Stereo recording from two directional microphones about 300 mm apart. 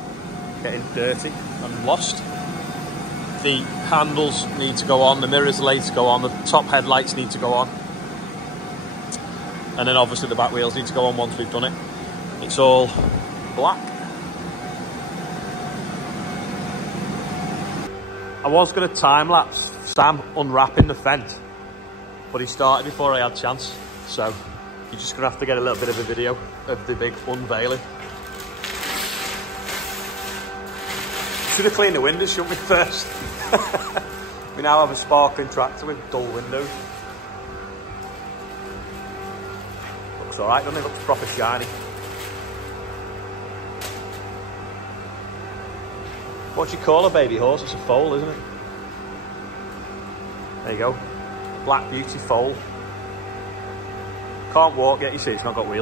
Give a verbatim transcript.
getting dirty and lost. The handles need to go on, the mirrors need to go on, the top headlights need to go on. And then obviously the back wheels need to go on once we've done it. It's all black. I was going to time-lapse Sam unwrapping the fence, but he started before I had a chance. So you're just going to have to get a little bit of a video of the big unveiling. Should have cleaned the windows, shouldn't we, first? We now have a sparkling tractor with dull windows. Looks alright, doesn't it? Looks proper shiny. What do you call a baby horse? It's a foal, isn't it? There you go. Black Beauty foal. Can't walk yet, you see, it's not got wheels.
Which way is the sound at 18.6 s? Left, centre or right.
Centre.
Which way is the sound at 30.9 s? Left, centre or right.
Centre.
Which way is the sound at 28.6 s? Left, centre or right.
Centre.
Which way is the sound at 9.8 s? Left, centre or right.
Centre.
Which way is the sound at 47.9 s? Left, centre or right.
Left.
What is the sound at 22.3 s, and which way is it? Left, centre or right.
Speech, centre.